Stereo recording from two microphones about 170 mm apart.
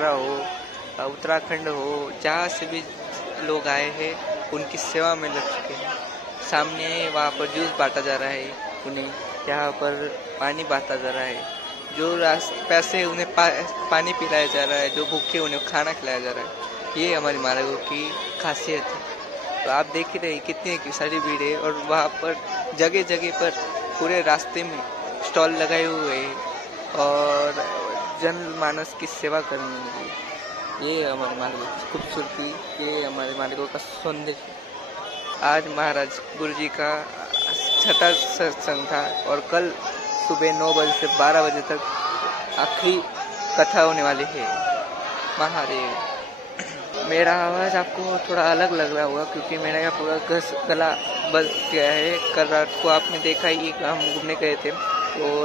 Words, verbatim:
हो, उत्तराखंड हो, जहाँ से भी लोग आए हैं उनकी सेवा में लग चुके हैं। सामने वहाँ पर जूस बांटा जा रहा है उन्हें, यहाँ पर पानी बांटा जा रहा है, जो पैसे उन्हें पा, पानी पिलाया जा रहा है, जो भूखे उन्हें खाना खिलाया जा रहा है। ये हमारी मालेगांव की खासियत है। तो आप देख ही रहे कितनी सारी भीड़ है और वहाँ पर जगह जगह पर पूरे रास्ते में स्टॉल लगाए हुए हैं और जनमानस की सेवा करने के लिए। ये हमारे मालेगांव की खूबसूरती, ये हमारे मालेगांव का सौंदर्य। आज महाराज गुरु जी का छठा सत्संग था और कल सुबह नौ बजे से बारह बजे तक आखिरी कथा होने वाली है। महादेव। मेरा आवाज़ आपको थोड़ा अलग लग रहा होगा क्योंकि मेरा यहाँ पूरा गला बज गया है। कल रात को आपने देखा ही हम घूमने गए थे तो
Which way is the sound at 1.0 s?
15° right (ahead or behind).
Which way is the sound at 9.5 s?
15° right (ahead or behind).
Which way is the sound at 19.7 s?
10° right (ahead or behind).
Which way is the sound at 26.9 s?
15° right (ahead or behind).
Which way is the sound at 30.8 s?
30° right (ahead or behind).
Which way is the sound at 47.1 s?
Centre (ahead or behind).